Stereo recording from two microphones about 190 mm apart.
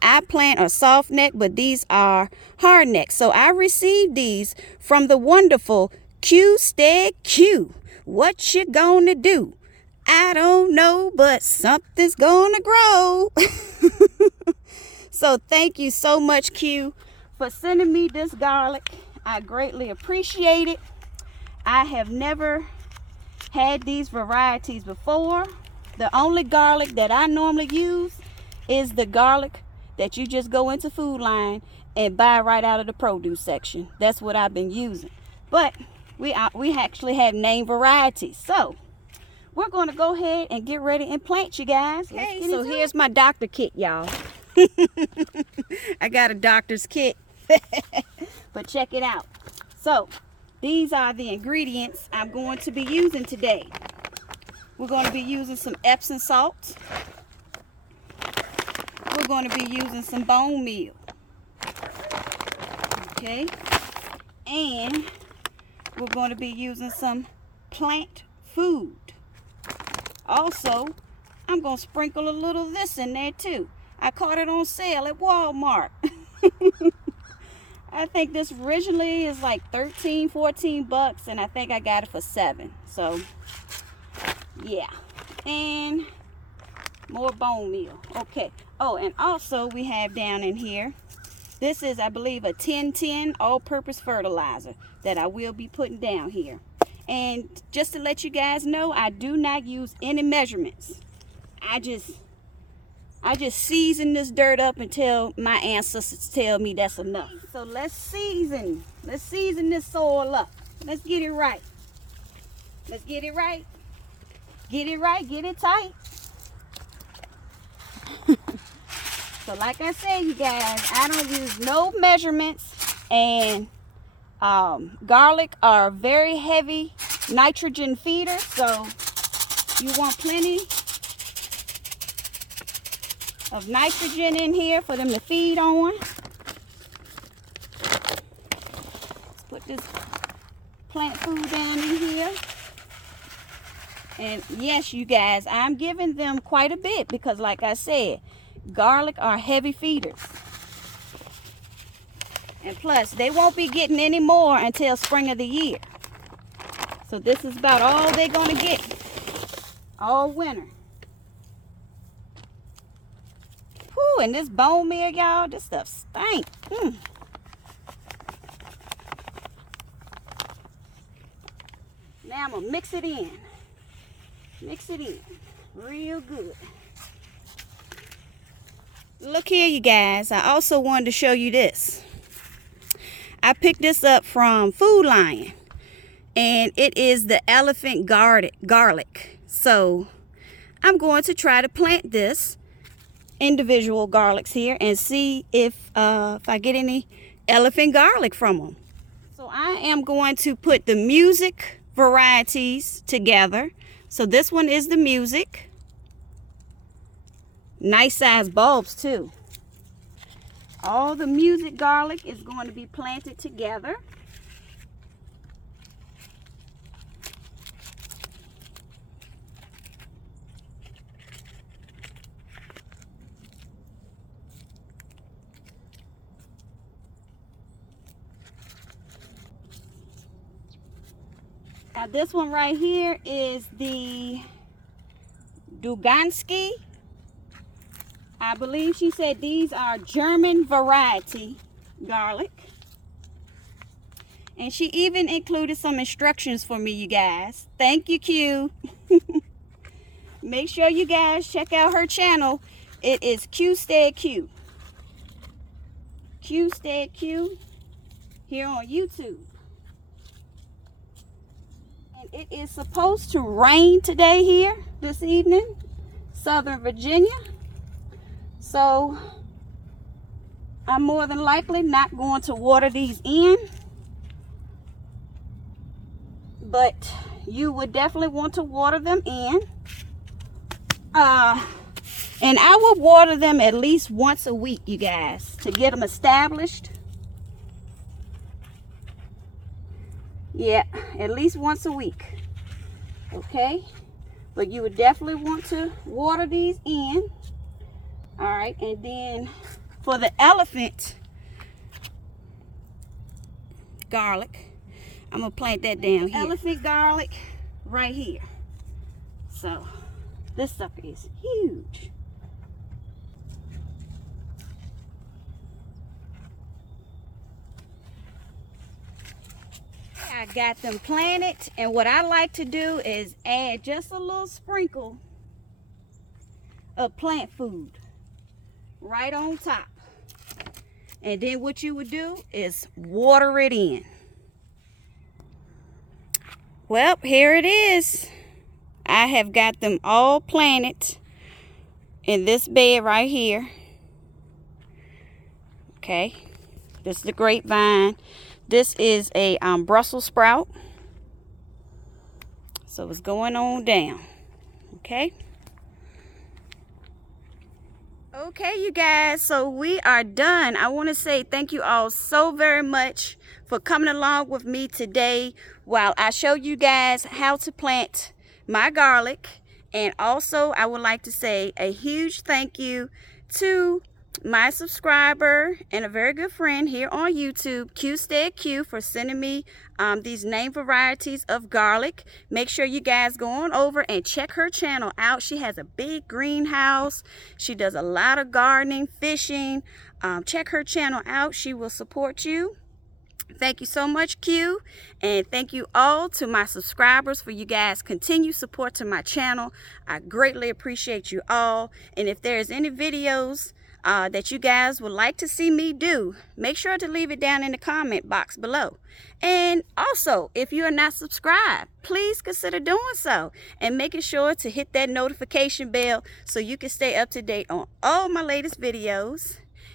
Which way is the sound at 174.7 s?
25° right (ahead or behind).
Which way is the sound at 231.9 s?
25° right (ahead or behind).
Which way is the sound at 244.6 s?
40° right (ahead or behind).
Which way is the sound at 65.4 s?
10° right (ahead or behind).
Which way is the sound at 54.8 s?
45° right (ahead or behind).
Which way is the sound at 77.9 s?
30° right (ahead or behind).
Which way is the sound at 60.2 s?
40° right (ahead or behind).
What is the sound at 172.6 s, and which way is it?
Speech, 20° right (ahead or behind).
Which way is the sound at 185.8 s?
40° right (ahead or behind).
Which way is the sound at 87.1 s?
30° right (ahead or behind).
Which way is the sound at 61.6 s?
5° right (ahead or behind).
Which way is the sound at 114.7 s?
35° right (ahead or behind).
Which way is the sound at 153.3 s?
35° right (ahead or behind).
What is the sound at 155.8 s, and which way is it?
Crumpling, 10° right (ahead or behind).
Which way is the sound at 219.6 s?
10° right (ahead or behind).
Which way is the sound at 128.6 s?
25° right (ahead or behind).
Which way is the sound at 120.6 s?
Centre (ahead or behind).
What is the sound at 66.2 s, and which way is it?
Speech, 35° right (ahead or behind).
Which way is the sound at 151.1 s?
30° right (ahead or behind).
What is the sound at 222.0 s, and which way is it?
Crushing, centre (ahead or behind).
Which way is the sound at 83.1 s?
5° right (ahead or behind).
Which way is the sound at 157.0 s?
35° right (ahead or behind).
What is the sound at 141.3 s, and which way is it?
Speech, 5° right (ahead or behind).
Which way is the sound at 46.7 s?
45° right (ahead or behind).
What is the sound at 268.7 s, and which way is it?
Speech, 25° right (ahead or behind).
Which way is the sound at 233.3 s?
25° right (ahead or behind).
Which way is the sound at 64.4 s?
30° right (ahead or behind).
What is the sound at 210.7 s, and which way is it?
Speech, 15° right (ahead or behind).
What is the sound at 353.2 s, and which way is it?
Speech, 10° right (ahead or behind).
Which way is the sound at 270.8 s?
25° right (ahead or behind).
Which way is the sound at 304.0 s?
30° right (ahead or behind).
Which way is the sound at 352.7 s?
10° right (ahead or behind).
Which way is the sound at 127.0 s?
10° right (ahead or behind).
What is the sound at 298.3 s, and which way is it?
Speech, 25° right (ahead or behind).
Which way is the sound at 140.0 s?
15° right (ahead or behind).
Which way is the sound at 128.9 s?
15° right (ahead or behind).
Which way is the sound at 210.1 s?
30° right (ahead or behind).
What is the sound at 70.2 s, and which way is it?
A woman's voice, 35° right (ahead or behind).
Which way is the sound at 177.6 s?
Centre (ahead or behind).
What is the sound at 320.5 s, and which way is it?
Speech, 50° right (ahead or behind).